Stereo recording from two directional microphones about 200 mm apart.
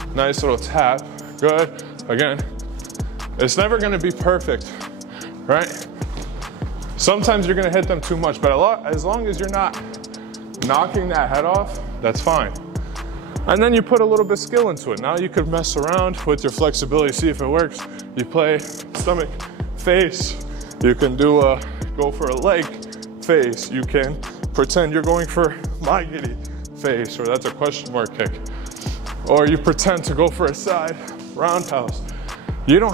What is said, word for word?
Nice little tap, good. Again, it's never gonna be perfect, right? Sometimes you're gonna hit them too much, but a lot, as long as you're not knocking that head off, that's fine. And then you put a little bit of skill into it. Now you could mess around with your flexibility, see if it works. You play stomach, face. You can do a, go for a leg, face. You can pretend you're going for my giddy, face, or that's a question mark kick. Or you pretend to go for a side roundhouse. You don't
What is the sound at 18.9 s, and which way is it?
Speech, 5° right (ahead or behind).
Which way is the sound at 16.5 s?
10° right (ahead or behind).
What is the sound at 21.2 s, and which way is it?
Speech, 10° right (ahead or behind).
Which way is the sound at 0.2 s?
10° right (ahead or behind).